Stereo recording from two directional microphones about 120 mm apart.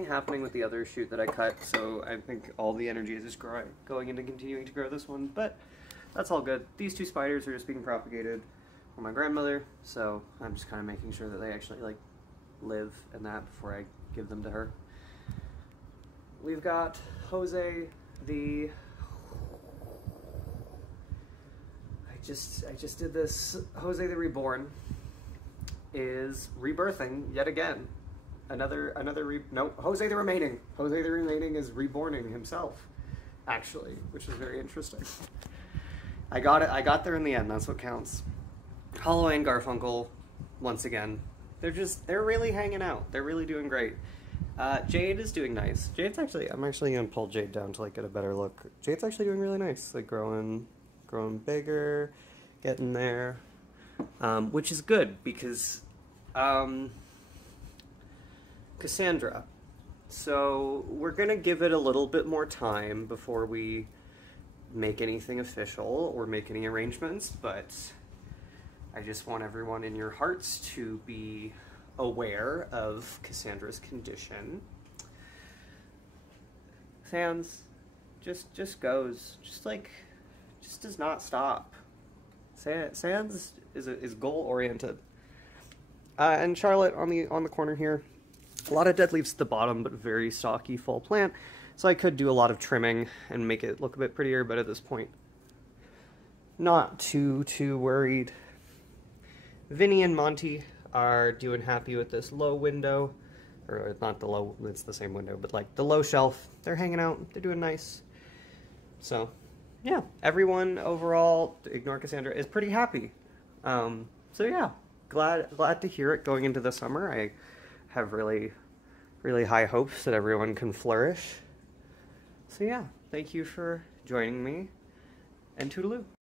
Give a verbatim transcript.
happening with the other shoot that I cut, so I think all the energy is just growing, going into continuing to grow this one, but that's all good. These two spiders are just being propagated for my grandmother, so I'm just kind of making sure that they actually like live in that before I give them to her. We've got Jose, the I just I just did this. Jose the Reborn is rebirthing yet again. Another another re no Jose the Remaining. Jose the Remaining is reborning himself, actually, which is very interesting. I got it. I got there in the end. That's what counts. Holloway and Garfunkel, once again, they're just they're really hanging out. They're really doing great. Uh, Jade is doing nice. Jade's actually. I'm actually gonna pull Jade down to like get a better look. Jade's actually doing really nice. Like growing, growing bigger, getting there, um, which is good because. Um, Cassandra. So we're gonna give it a little bit more time before we make anything official or make any arrangements, but I just want everyone in your hearts to be aware of Cassandra's condition. Sans just just goes, just like, just does not stop. Sans is a, is goal oriented. Uh, and Charlotte on the on the corner here. A lot of dead leaves at the bottom, but very stocky full plant. So I could do a lot of trimming and make it look a bit prettier, but at this point, not too, too worried. Vinny and Monty are doing happy with this low window. Or not the low, it's the same window, but like the low shelf. They're hanging out, they're doing nice. So, yeah, everyone overall, ignore Cassandra, is pretty happy. Um, so yeah, glad, glad to hear it going into the summer. I have really, really high hopes that everyone can flourish. So yeah, thank you for joining me, and toodaloo.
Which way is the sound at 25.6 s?
15° left (ahead or behind).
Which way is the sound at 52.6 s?
30° right (ahead or behind).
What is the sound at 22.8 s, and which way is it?
Speech, 15° left (ahead or behind).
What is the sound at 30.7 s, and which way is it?
Speech, 35° left (ahead or behind).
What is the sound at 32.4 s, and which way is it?
Speech, 10° left (ahead or behind).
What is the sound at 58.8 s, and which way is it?
Speech, 35° right (ahead or behind).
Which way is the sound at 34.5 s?
Centre (ahead or behind).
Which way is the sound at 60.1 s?
20° right (ahead or behind).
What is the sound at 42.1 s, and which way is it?
Speech, 10° right (ahead or behind).